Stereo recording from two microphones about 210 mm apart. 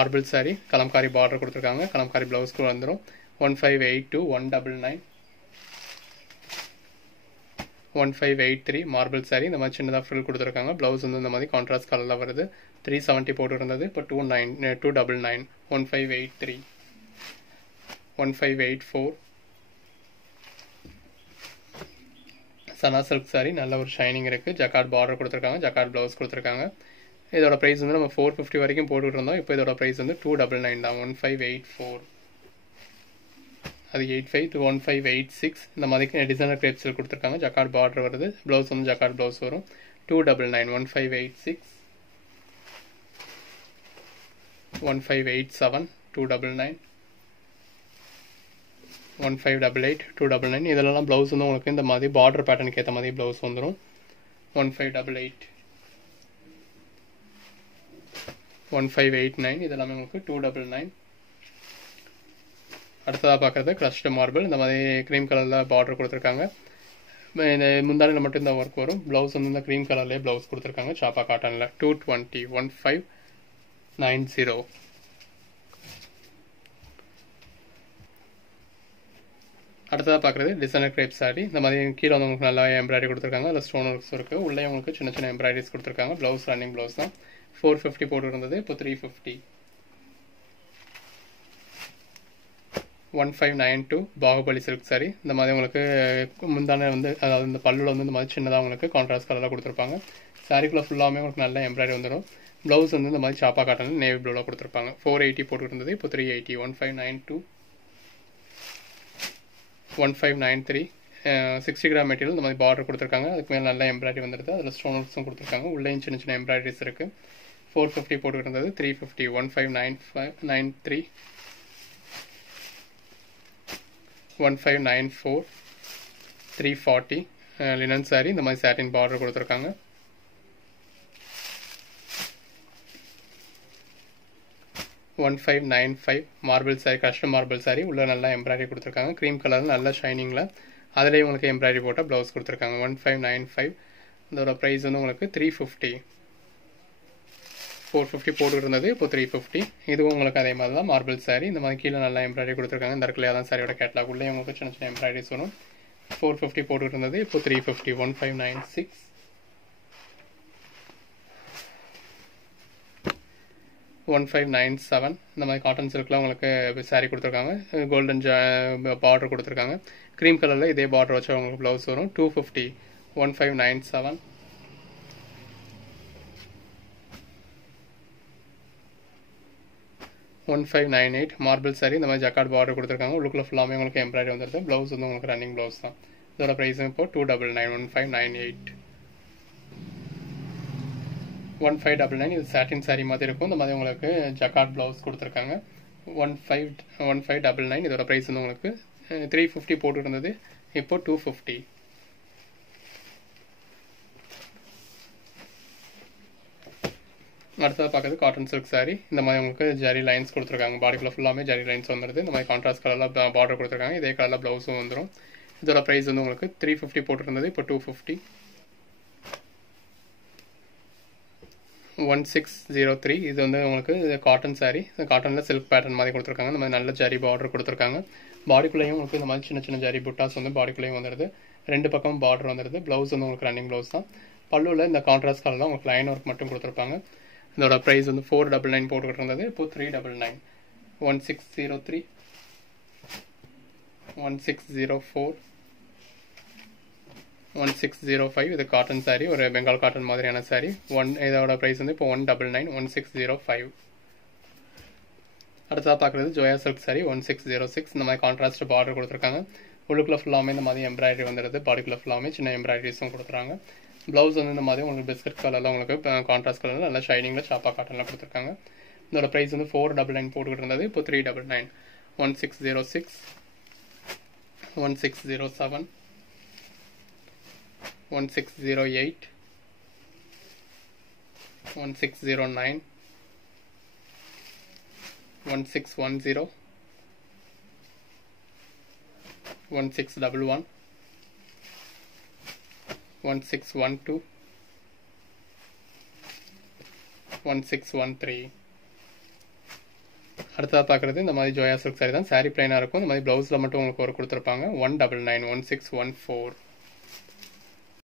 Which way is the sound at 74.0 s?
35° left (ahead or behind).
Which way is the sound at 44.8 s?
50° left (ahead or behind).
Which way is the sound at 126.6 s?
50° left (ahead or behind).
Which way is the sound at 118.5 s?
50° left (ahead or behind).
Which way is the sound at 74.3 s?
50° left (ahead or behind).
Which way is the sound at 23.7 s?
40° left (ahead or behind).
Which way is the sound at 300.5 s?
50° left (ahead or behind).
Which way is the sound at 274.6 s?
50° left (ahead or behind).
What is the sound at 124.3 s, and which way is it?
Speech, 50° left (ahead or behind).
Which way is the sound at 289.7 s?
50° left (ahead or behind).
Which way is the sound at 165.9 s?
50° left (ahead or behind).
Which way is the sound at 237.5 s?
50° left (ahead or behind).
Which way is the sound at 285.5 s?
50° left (ahead or behind).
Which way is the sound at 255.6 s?
50° left (ahead or behind).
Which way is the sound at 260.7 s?
50° left (ahead or behind).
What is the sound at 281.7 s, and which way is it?
Speech, 50° left (ahead or behind).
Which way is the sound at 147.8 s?
50° left (ahead or behind).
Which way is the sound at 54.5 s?
50° left (ahead or behind).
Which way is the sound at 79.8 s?
50° left (ahead or behind).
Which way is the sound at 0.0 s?
50° left (ahead or behind).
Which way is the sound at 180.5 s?
50° left (ahead or behind).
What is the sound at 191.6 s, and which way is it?
Speech, 50° left (ahead or behind).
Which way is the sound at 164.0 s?
50° left (ahead or behind).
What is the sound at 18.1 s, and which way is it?
Speech, 50° left (ahead or behind).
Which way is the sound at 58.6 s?
50° left (ahead or behind).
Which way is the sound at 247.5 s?
50° left (ahead or behind).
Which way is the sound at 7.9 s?
50° left (ahead or behind).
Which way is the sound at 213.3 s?
50° left (ahead or behind).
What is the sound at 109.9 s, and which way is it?
Speech, 50° left (ahead or behind).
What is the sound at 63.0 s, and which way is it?
Speech, 50° left (ahead or behind).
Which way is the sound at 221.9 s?
50° left (ahead or behind).